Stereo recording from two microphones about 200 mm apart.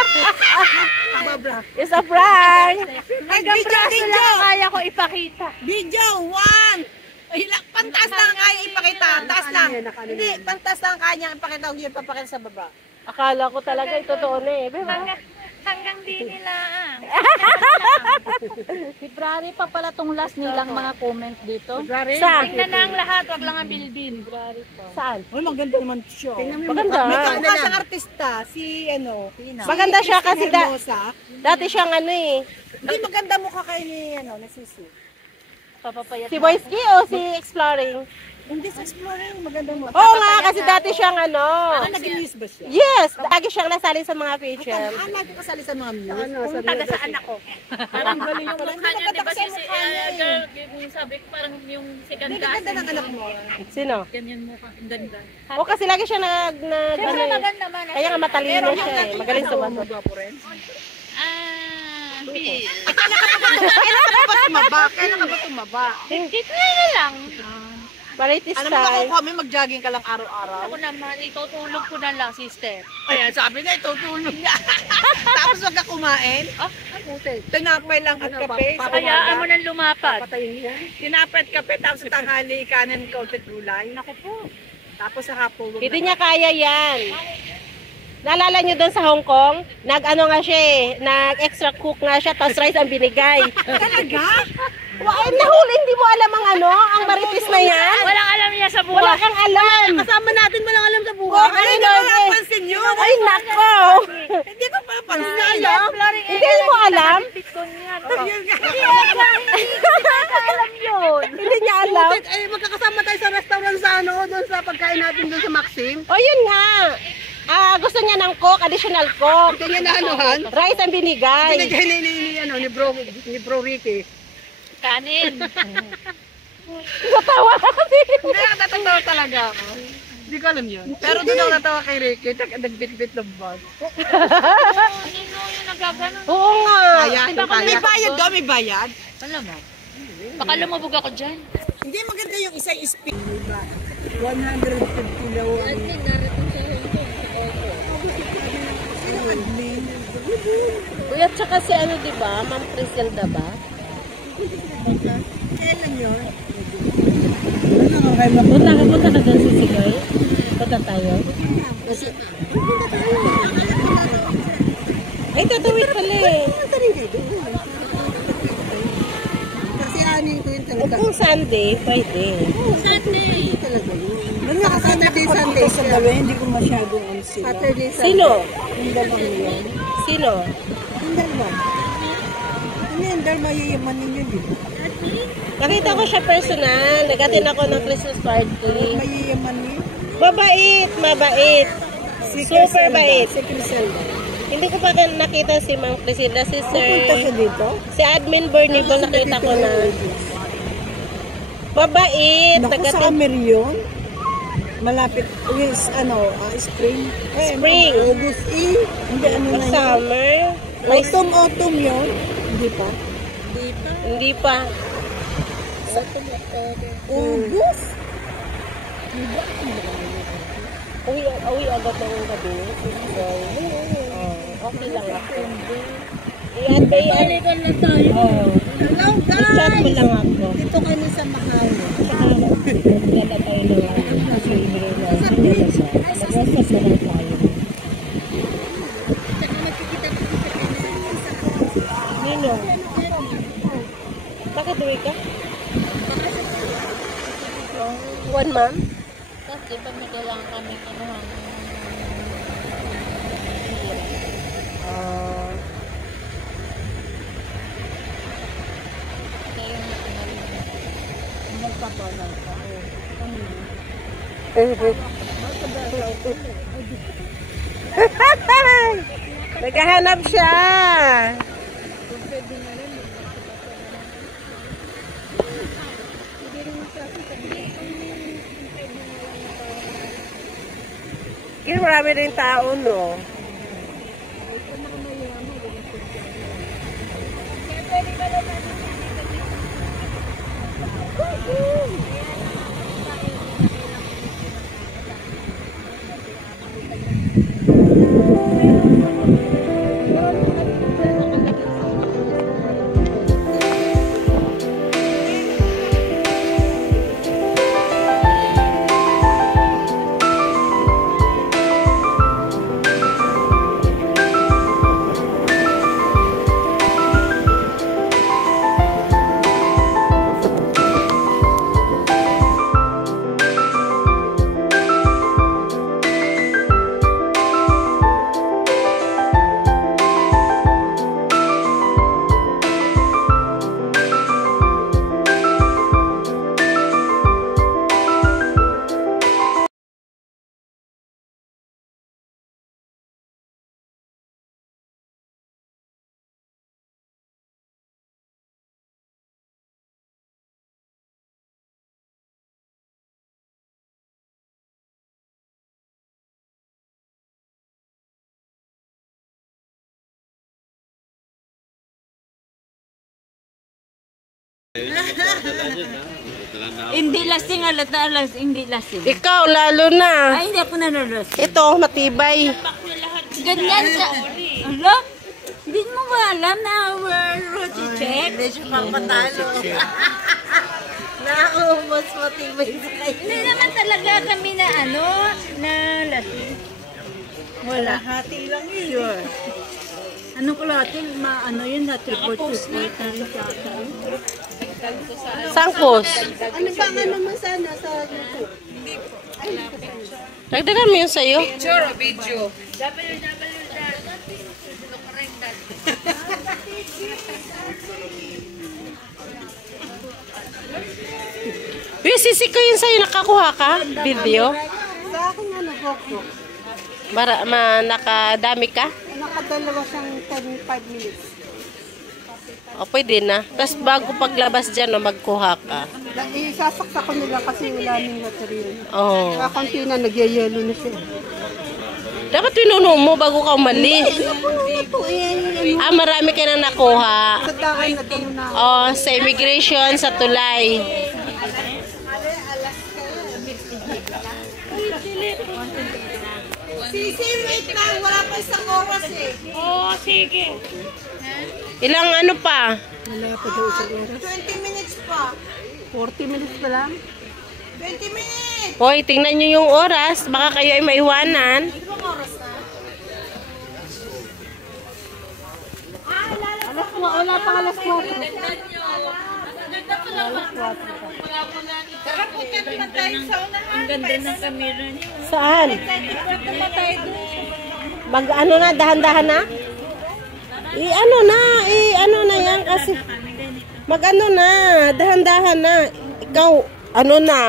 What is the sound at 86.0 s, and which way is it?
Speech, 5° right (ahead or behind).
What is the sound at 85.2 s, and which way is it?
Speech, 20° left (ahead or behind).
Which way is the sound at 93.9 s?
35° left (ahead or behind).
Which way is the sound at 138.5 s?
25° left (ahead or behind).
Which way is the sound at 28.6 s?
30° left (ahead or behind).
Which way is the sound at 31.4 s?
5° right (ahead or behind).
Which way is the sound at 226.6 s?
30° right (ahead or behind).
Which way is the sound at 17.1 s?
10° right (ahead or behind).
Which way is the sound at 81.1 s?
30° left (ahead or behind).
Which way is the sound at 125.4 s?
15° left (ahead or behind).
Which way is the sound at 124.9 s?
Centre (ahead or behind).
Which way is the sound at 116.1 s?
15° right (ahead or behind).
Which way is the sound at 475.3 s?
25° right (ahead or behind).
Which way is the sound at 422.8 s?
Centre (ahead or behind).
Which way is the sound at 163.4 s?
75° right (ahead or behind).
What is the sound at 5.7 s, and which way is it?
A woman's voice, 30° left (ahead or behind).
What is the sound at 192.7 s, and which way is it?
Speech, 35° right (ahead or behind).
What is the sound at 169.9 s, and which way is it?
Music, 50° right (ahead or behind).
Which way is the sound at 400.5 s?
5° right (ahead or behind).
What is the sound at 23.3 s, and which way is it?
Speech, 15° left (ahead or behind).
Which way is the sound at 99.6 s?
30° left (ahead or behind).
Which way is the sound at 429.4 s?
Centre (ahead or behind).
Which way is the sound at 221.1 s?
25° right (ahead or behind).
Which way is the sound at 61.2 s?
5° right (ahead or behind).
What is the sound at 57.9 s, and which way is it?
Speech, 5° right (ahead or behind).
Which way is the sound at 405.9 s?
35° left (ahead or behind).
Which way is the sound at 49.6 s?
80° left.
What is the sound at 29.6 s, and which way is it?
A woman's voice, centre (ahead or behind).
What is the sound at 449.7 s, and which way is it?
Speech, 20° left (ahead or behind).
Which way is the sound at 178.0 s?
30° right (ahead or behind).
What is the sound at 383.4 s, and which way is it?
Speech, 25° left (ahead or behind).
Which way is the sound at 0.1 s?
90° left.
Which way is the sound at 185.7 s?
30° right (ahead or behind).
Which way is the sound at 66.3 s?
Centre (ahead or behind).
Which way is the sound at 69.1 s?
25° left (ahead or behind).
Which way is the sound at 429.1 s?
25° left (ahead or behind).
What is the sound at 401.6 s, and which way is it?
A woman's voice, 55° right (ahead or behind).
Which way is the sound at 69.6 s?
20° left (ahead or behind).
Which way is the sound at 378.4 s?
65° right (ahead or behind).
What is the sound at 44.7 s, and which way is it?
Speech, 30° left (ahead or behind).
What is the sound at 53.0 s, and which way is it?
Speech, 40° left (ahead or behind).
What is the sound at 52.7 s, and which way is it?
Speech, 20° left (ahead or behind).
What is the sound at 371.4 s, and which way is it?
Speech, 30° right (ahead or behind).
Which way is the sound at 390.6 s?
20° right (ahead or behind).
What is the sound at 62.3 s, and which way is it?
Speech, centre (ahead or behind).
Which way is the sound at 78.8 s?
10° left (ahead or behind).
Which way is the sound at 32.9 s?
25° left (ahead or behind).